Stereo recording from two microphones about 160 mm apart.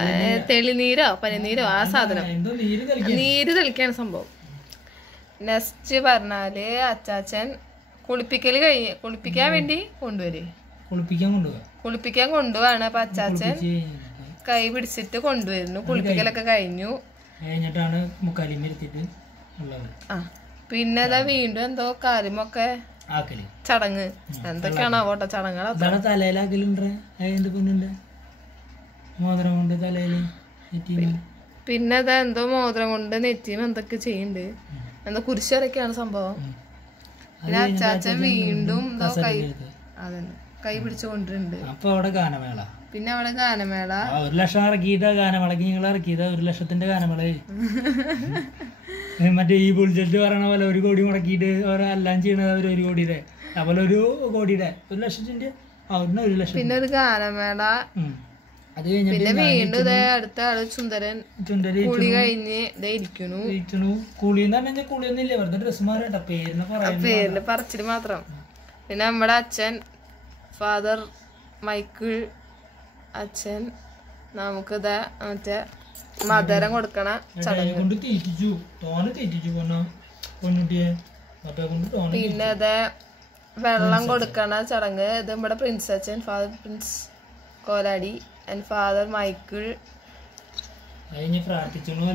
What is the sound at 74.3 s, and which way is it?
Speech, 15° right (ahead or behind).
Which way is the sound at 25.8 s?
60° left (ahead or behind).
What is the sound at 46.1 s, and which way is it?
Speech, 50° left (ahead or behind).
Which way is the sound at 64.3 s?
80° left.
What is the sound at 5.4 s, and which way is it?
A woman's voice, 10° right (ahead or behind).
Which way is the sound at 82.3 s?
15° right (ahead or behind).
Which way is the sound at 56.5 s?
20° right (ahead or behind).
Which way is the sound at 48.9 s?
20° right (ahead or behind).